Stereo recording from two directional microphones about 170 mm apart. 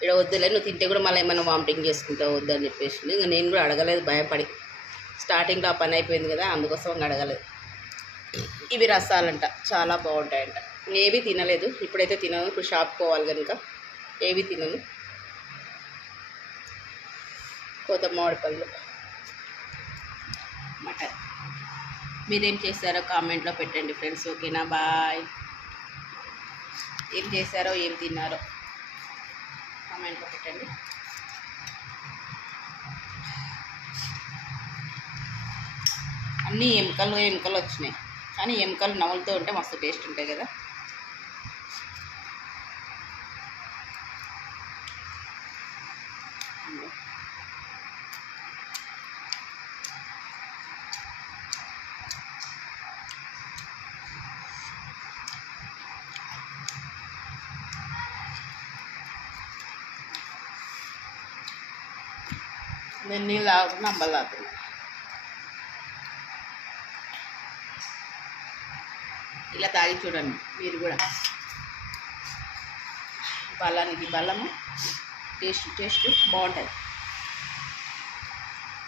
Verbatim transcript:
ఇక్కడ వద్దులే, నువ్వు తింటే కూడా మళ్ళీ ఏమైనా వామిటింగ్ చేసుకుంటావు వద్దని చెప్పేసి ఇంకా నేను కూడా అడగలేదు భయపడి. స్టార్టింగ్లో ఆ పని అయిపోయింది కదా, అందుకోసం అడగలేదు. ఇవి రసాలంట, చాలా బాగుంటాయంట. ఏవి తినలేదు, ఇప్పుడైతే తినను. ఇప్పుడు షాప్కి పోవాలి కనుక ఏవి తినను. కొత్త మామిడి పళ్ళు మటన్. మీరేం చేస్తారో కామెంట్లో పెట్టండి ఫ్రెండ్స్. ఓకేనా, బాయ్. ఏం చేశారో ఏం తిన్నారో కామెంట్లో పెట్టండి. అన్నీ ఎముకలు ఎముకలు వచ్చినాయి, కానీ ఎముకలు నవ్వులతో ఉంటే మస్తు టేస్ట్ ఉంటాయి కదా. నేను నీళ్ళు తాగుతున్నా, అంబలు తాగుతున్నా. ఇలా తాగి చూడండి మీరు కూడా. బలానికి బలము, టేస్ట్ టేస్ట్ బాగుంటుంది.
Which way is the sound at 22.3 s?
Centre (ahead or behind).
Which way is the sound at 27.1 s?
Centre (ahead or behind).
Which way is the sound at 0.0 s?
5° right (ahead or behind).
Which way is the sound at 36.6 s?
5° right (ahead or behind).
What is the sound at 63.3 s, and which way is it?
Speech, centre (ahead or behind).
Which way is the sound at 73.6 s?
10° left (ahead or behind).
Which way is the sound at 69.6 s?
Centre (ahead or behind).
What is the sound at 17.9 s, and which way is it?
A man's voice, 5° right (ahead or behind).